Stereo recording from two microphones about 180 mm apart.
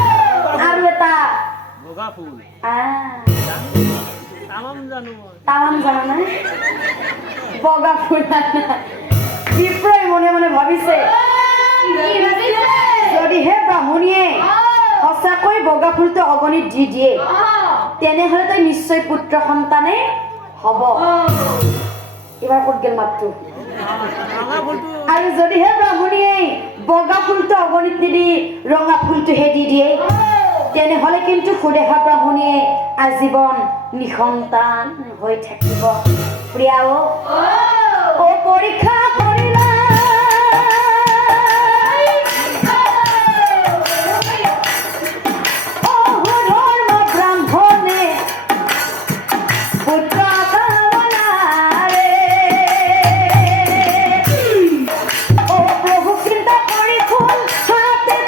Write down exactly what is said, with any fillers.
আৰু এটা বগা ফুল আ তামাম জানো তামাম জানো না বগা ফুল না বিপ্রয় মনে মনে ভাবিছে কি ভাবিছে যদি হে ব্রাহ্মণীয়ে সঁচাকৈ বগা ফুলটো অগণিত দি দিয়ে তেনেহলে তই নিশ্চয় পুত্ৰ সন্তানে হ'ব এবাৰ ক'ত গেল মাতটো আৰু যদি হে ব্ৰাহ্মণীয়ে বগা ফুলটো অগণিত নিদি ৰঙা ফুলটো হে দি দিয়ে তেনেহলে কিন্তু সুদেহা ব্ৰাহ্মণীয়ে আজীৱন নিসন্তান হৈ থাকিব প্ৰিয়া ও পৰীক্ষা কৰিলা Oh,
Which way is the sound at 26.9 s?
15° right (ahead or behind).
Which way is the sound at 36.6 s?
15° right (ahead or behind).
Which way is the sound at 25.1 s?
15° right (ahead or behind).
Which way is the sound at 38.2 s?
15° right (ahead or behind).